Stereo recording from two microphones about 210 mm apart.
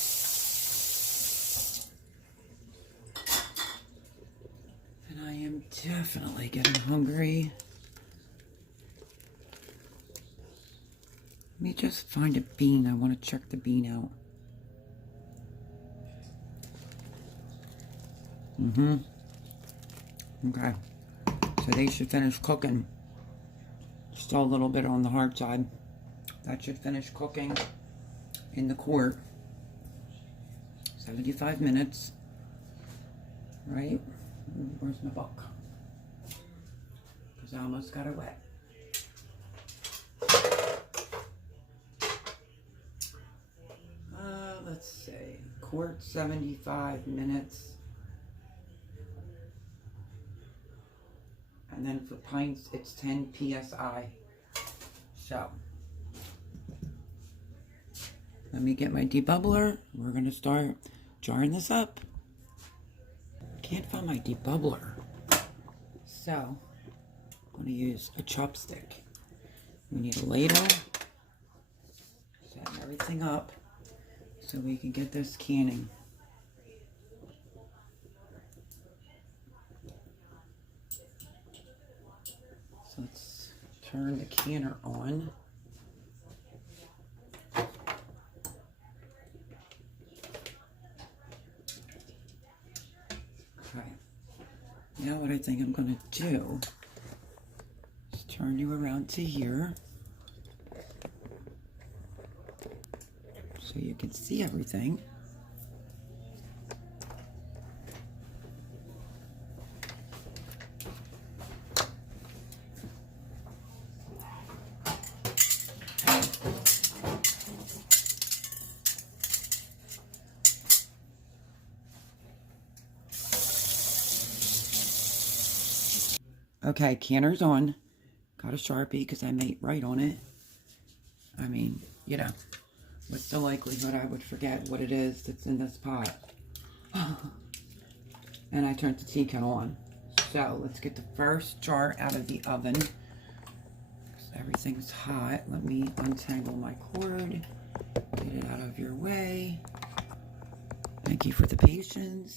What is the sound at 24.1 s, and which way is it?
Speech, 35° left (ahead or behind).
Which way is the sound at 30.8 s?
50° left (ahead or behind).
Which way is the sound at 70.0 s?
25° left (ahead or behind).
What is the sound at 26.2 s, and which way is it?
Speech, 50° left (ahead or behind).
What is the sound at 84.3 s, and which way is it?
Speech, centre (ahead or behind).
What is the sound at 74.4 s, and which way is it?
Speech, 50° left (ahead or behind).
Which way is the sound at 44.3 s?
20° left (ahead or behind).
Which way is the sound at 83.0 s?
25° left (ahead or behind).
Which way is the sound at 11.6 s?
50° left (ahead or behind).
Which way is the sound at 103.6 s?
30° right (ahead or behind).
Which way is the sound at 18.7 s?
50° left (ahead or behind).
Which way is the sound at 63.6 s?
35° left (ahead or behind).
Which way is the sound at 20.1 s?
50° left (ahead or behind).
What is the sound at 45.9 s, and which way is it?
Speech, 20° left (ahead or behind).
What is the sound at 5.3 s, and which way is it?
Speech, 55° left (ahead or behind).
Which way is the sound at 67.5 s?
35° left (ahead or behind).